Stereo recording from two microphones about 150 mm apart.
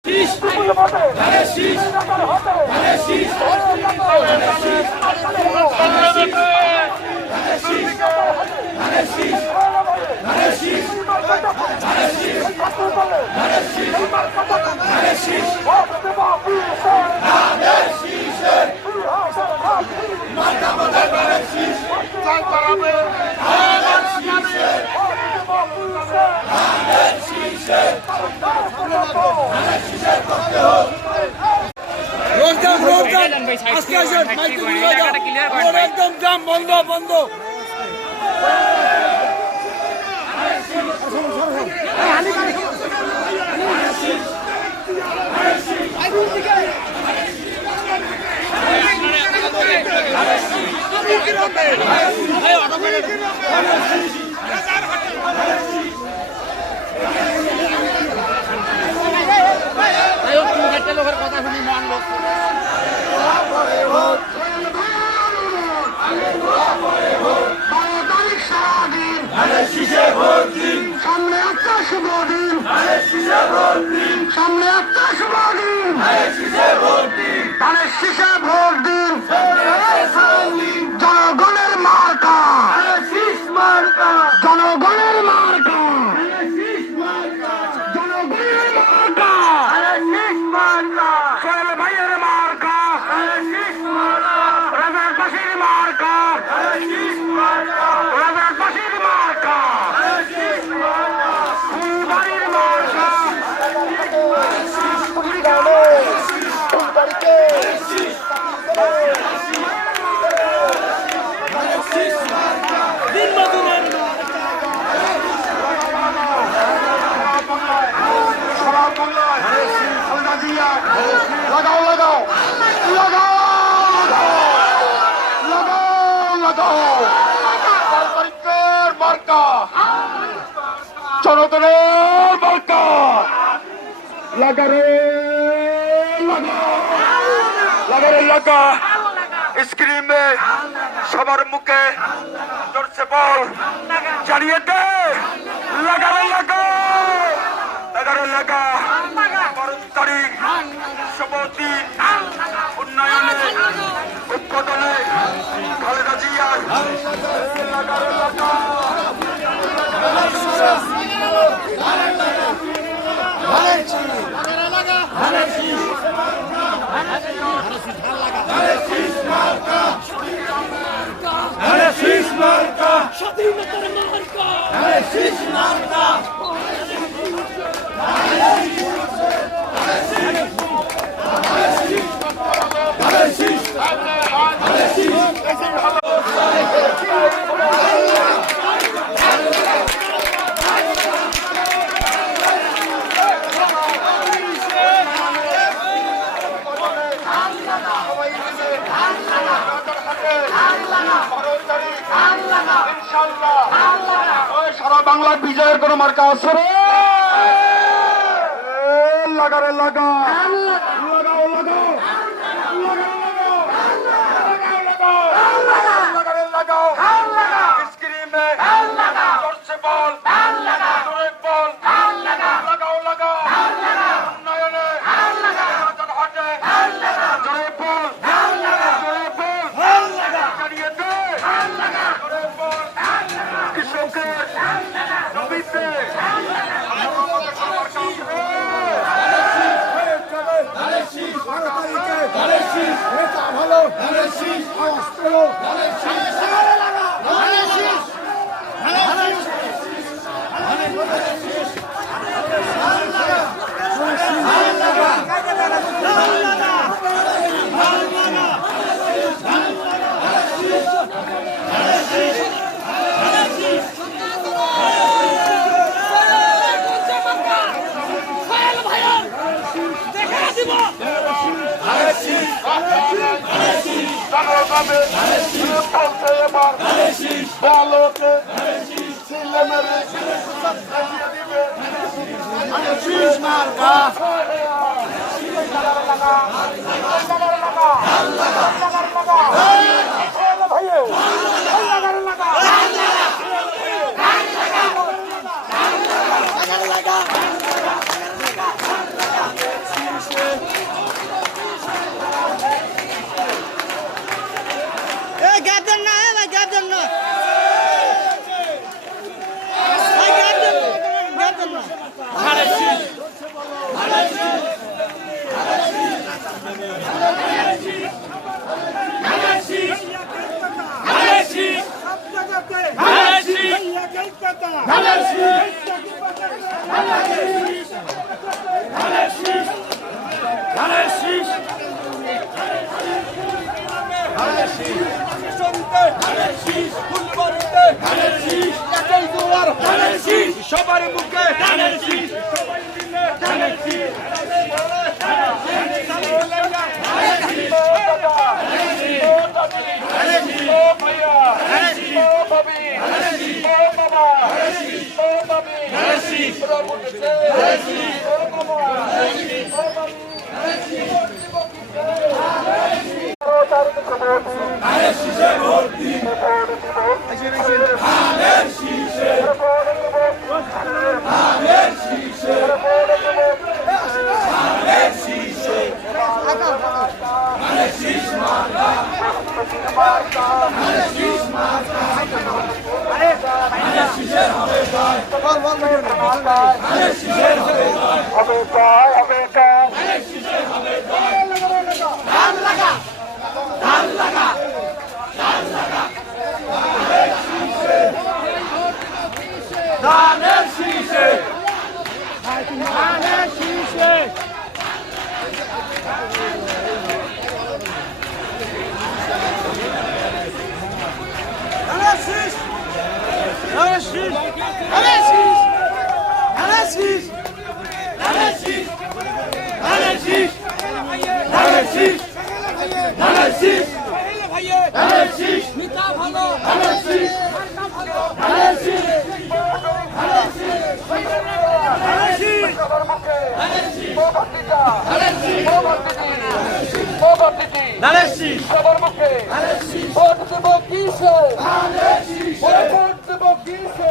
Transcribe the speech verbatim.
একদম জাম বন্ধ বন্ধ লোকের কথা শুনি মান লোক সামনে একটা শুভ দিন সামনে একটা শুভ দিন ধানের শীষে ভোট দিন জনগণের মার্কা জনগণের মার্কা জনগণের মার্কা সোহেল ভাইয়ের মার্কা রাজারবাসীর মার্কা রাজারবাসীর মার্কা ফুলবাড়ির মার্কা লাগাও লাগাও লাগাও লাগাও সরকারের মার্কা জনগণের মার্কা লাগারে লাগারে লাগা স্ক্রিমে সবার মুখে জোরসে বল জানিয়ে দে লাগারে লাগা লাগারে লাগা তারিখ সভাপতি উন্নয়নে উৎপাদনে খালেদা জিয়ার সারা বাংলার বিজয়ের কোন মার্কা আছে রে লাগারে লাগা লাগাও লাগাও লাগারে লাগাও স্ক্রিমে জোরসে বল জোরে বল লাগাও লাগাও উন্নয়নে হাটে জোরে বল জোরে বল জানিয়ে দে জোরে বল কৃষকের জমিতে সবার মুখে ধানের শীষ সবাই মিলে ধানের শীষ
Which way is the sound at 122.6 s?
30° left (ahead or behind).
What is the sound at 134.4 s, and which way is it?
A man's voice, 85° left.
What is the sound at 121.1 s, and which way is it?
A man's voice, 25° left (ahead or behind).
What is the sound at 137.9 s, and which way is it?
A man's voice, 70° left (ahead or behind).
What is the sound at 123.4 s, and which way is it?
Crowd, 25° left (ahead or behind).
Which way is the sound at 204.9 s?
35° left (ahead or behind).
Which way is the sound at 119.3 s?
20° left (ahead or behind).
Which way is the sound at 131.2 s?
30° left (ahead or behind).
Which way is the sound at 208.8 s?
15° left (ahead or behind).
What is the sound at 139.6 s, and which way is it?
A man's voice, 25° left (ahead or behind).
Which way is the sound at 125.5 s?
30° left (ahead or behind).